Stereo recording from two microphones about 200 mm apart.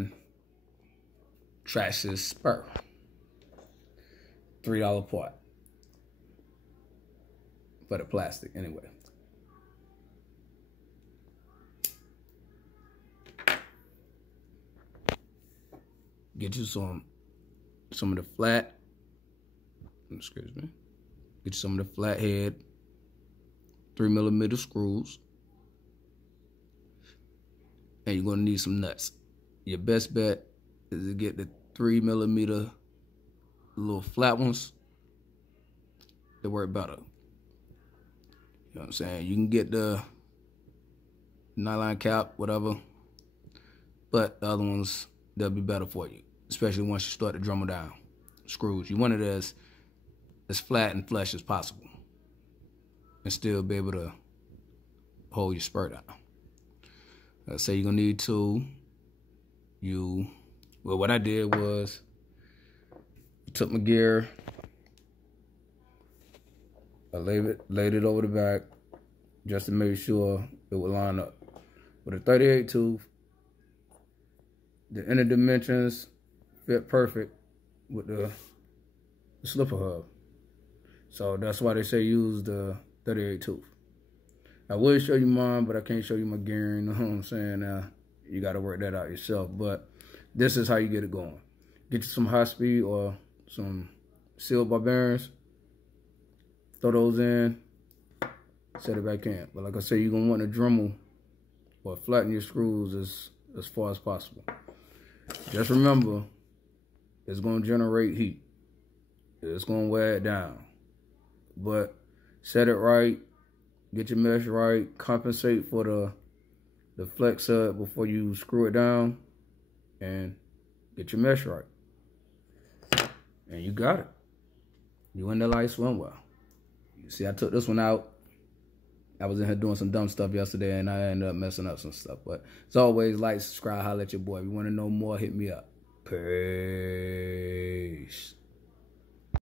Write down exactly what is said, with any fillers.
Traxxas Spur. three dollar part. For the plastic, anyway. Get you some, some of the flat, excuse me, get you some of the flathead three millimeter screws. And you're gonna need some nuts. Your best bet is to get the three millimeter little flat ones. They work better. You know what I'm saying? You can get the nylon cap, whatever, but the other ones, they'll be better for you, especially once you start to drum them down. Screws, you want it as, as flat and flush as possible and still be able to hold your spur down. Let's say you're gonna need two. You, well, what I did was, I took my gear, I laid it, laid it over the back just to make sure it would line up. With a thirty-eight tooth, the inner dimensions fit perfect with the, the slipper hub. So that's why they say use the thirty-eight tooth. I would show you mine, but I can't show you my gearing, you know what I'm saying? Now, you gotta work that out yourself. But this is how you get it going. Get you some high speed or some sealed bar bearings. Throw those in, set it back in. But like I said, you're gonna want to Dremel or flatten your screws as, as far as possible. Just remember, it's gonna generate heat. It's gonna wear it down. But set it right, get your mesh right, compensate for the, the flex up before you screw it down, and get your mesh right. And you got it. You in the light swim well. See, I took this one out. I was in here doing some dumb stuff yesterday, and I ended up messing up some stuff. But as always, like, subscribe, holla at your boy. If you want to know more, hit me up. Peace.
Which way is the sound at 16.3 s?
10° left (ahead or behind).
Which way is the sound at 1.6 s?
Centre (ahead or behind).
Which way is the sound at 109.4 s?
10° right (ahead or behind).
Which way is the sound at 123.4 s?
10° right (ahead or behind).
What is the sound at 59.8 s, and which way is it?
Speech, 5° left (ahead or behind).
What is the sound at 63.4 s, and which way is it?
Speech, 5° left (ahead or behind).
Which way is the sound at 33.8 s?
5° left (ahead or behind).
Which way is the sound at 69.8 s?
10° right (ahead or behind).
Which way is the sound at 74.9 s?
10° right (ahead or behind).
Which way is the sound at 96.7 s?
10° right (ahead or behind).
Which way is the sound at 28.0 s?
Centre (ahead or behind).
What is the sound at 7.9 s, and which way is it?
Speech, 5° right (ahead or behind).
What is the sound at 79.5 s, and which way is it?
Speech, 5° right (ahead or behind).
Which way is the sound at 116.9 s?
10° right (ahead or behind).